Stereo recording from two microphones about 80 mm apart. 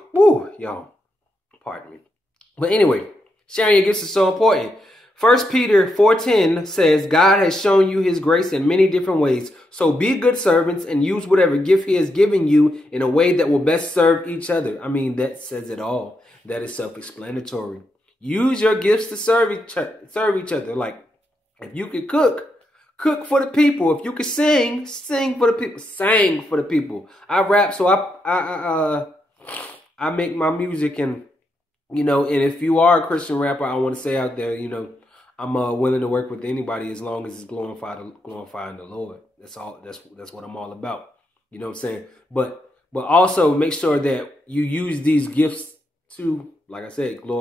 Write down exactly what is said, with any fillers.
Woo, y'all, pardon me. But anyway, sharing your gifts is so important. First Peter four ten says, God has shown you his grace in many different ways. So be good servants and use whatever gift he has given you in a way that will best serve each other. I mean, that says it all. That is self-explanatory. Use your gifts to serve each, serve each other. Like, if you could cook, cook for the people. If you could sing, sing for the people. Sing for the people. I rap, so I, I, I, uh, I make my music, and, you know, and if you are a Christian rapper, I want to say out there, you know, I'm uh, willing to work with anybody as long as it's glorifying, glorifying the Lord. That's all. That's that's what I'm all about. You know what I'm saying? But but also make sure that you use these gifts to, like I said, glorify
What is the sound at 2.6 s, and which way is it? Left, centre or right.
Speech, centre.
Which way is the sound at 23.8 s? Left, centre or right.
Centre.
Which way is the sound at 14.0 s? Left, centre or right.
Centre.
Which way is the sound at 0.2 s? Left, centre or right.
Centre.